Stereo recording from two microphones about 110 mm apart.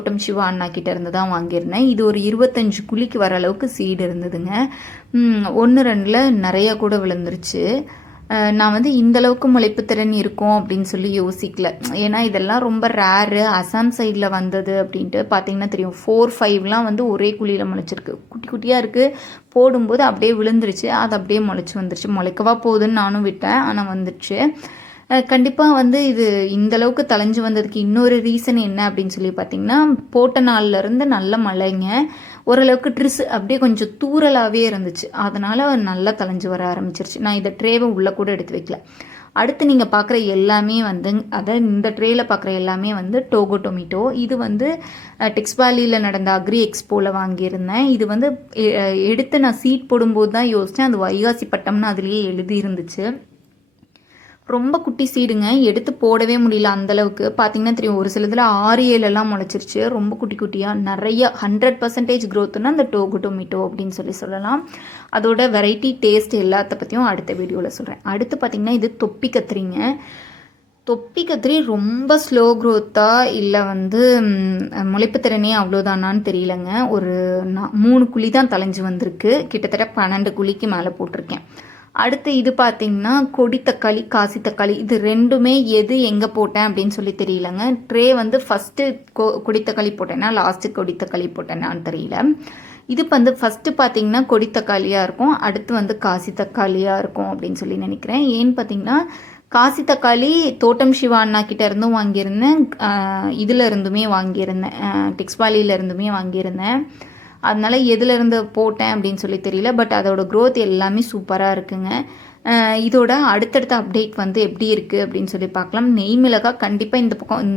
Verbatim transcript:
தோட்டம் சிவா அண்ணா கிட்ட இருந்து தான் வாங்கியிருந்தேன். இது ஒரு இருபத்தஞ்சு குழிக்கு வர அளவுக்கு சீடு இருந்ததுங்க. ஒன்று ரெண்டில் நிறையா கூட விழுந்துருச்சு. நான் வந்து இந்தளவுக்கு முளைப்பு திறன் இருக்கும் அப்படின்னு சொல்லி யோசிக்கல. ஏன்னா இதெல்லாம் ரொம்ப ரேரு. அசாம் சைடில் வந்தது அப்படின்ட்டு பார்த்தீங்கன்னா தெரியும். ஃபோர் ஃபைவ்லாம் வந்து ஒரே குழியில் முளைச்சிருக்கு. குட்டி குட்டியாக இருக்குது. போடும்போது அப்படியே விழுந்துருச்சு. அது அப்படியே முளைச்சி வந்துருச்சு. முளைக்கவா போகுதுன்னு நானும் விட்டேன், ஆனால் வந்துடுச்சு. கண்டிப்பாக வந்து இது இந்தளவுக்கு தலைஞ்சு வந்ததுக்கு இன்னொரு ரீசன் என்ன அப்படின்னு சொல்லி பார்த்தீங்கன்னா, போட்ட நாள்லேருந்து நல்ல மழைங்க. ஓரளவுக்கு ட்ரிஸ் அப்படியே கொஞ்சம் தூரலாகவே இருந்துச்சு. அதனால் நல்லா தலைஞ்சு வர ஆரம்பிச்சிருச்சு. நான் இதை ட்ரேவை உள்ளே கூட எடுத்து வைக்கல. அடுத்து நீங்கள் பார்க்குற எல்லாமே வந்து, அதாவது இந்த ட்ரேயில் பார்க்குற எல்லாமே வந்து டோகோ டொமேட்டோ. இது வந்து டெக்ஸ்வாலியில் நடந்த அக்ரி எக்ஸ்போவில் வாங்கியிருந்தேன். இது வந்து எடுத்து நான் சீட் போடும்போது தான் யோசித்தேன். அது வைகாசி பட்டம்னு அதுலேயே எழுதி இருந்துச்சு. ரொம்ப குட்டி சீடுங்க, எடுத்து போடவே முடியல அந்தளவுக்கு. பார்த்தீங்கன்னா தெரியும், ஒரு சிலதில் ஆறு ஏழெல்லாம் முளைச்சிருச்சு. ரொம்ப குட்டி குட்டியாக நிறைய ஹண்ட்ரட் பர்சன்டேஜ் க்ரோத்துன்னா அந்த டோகோ டொமேட்டோ அப்படின்னு சொல்லி சொல்லலாம். அதோட வெரைட்டி, டேஸ்ட் எல்லாத்த பற்றியும் அடுத்த வீடியோவில் சொல்கிறேன். அடுத்து பார்த்திங்கன்னா இது தொப்பி கத்திரிங்க. தொப்பி கத்திரி ரொம்ப ஸ்லோ க்ரோத்தா இல்லை வந்து முளைப்பு திறனே அவ்வளோதானான்னு தெரியலங்க. ஒரு மூணு குழி தான் தலைஞ்சு வந்திருக்கு. கிட்டத்தட்ட பன்னெண்டு குழிக்கு மேலே போட்டிருக்கேன். அடுத்து இது பார்த்தீங்கன்னா கொடி தக்காளி, காசி தக்காளி. இது ரெண்டுமே எது எங்கே போட்டேன் அப்படின்னு சொல்லி தெரியலங்க. ட்ரே வந்து ஃபஸ்ட்டு கொ கொடி தக்காளி போட்டேன்னா லாஸ்ட்டு கொடி தக்காளி போட்டேன்னான்னு தெரியல. இது வந்து ஃபஸ்ட்டு பார்த்தீங்கன்னா கொடி தக்காளியாக இருக்கும், அடுத்து வந்து காசி தக்காளியாக இருக்கும் அப்படின்னு சொல்லி நினைக்கிறேன். ஏன்னு பார்த்தீங்கன்னா காசி தக்காளி தோட்டம் சிவா அண்ணா கிட்ட இருந்தும் வாங்கியிருந்தேன், இதில் இருந்துமே வாங்கியிருந்தேன், டெக்ஸ்வாலியில் இருந்துமே வாங்கியிருந்தேன். அதனால எதுலேருந்து போட்டேன் அப்படின்னு சொல்லி தெரியல. பட் அதோட க்ரோத் எல்லாமே சூப்பராக இருக்குங்க. இதோட அடுத்தடுத்த அப்டேட் வந்து எப்படி இருக்குது அப்படின்னு சொல்லி பார்க்கலாம். நெய் மிளகாய் கண்டிப்பாக இந்த பக்கம்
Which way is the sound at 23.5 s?
25° left (ahead or behind).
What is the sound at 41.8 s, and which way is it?
A woman's voice, 30° left (ahead or behind).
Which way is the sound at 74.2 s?
20° left (ahead or behind).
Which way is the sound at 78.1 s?
25° left (ahead or behind).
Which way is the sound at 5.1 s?
10° left (ahead or behind).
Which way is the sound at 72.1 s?
35° left (ahead or behind).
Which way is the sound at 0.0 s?
25° left (ahead or behind).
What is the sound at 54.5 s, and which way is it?
A woman's voice, 25° left (ahead or behind).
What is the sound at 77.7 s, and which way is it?
Speech, 15° left (ahead or behind).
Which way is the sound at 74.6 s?
35° left (ahead or behind).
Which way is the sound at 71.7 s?
20° left (ahead or behind).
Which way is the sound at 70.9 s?
40° left (ahead or behind).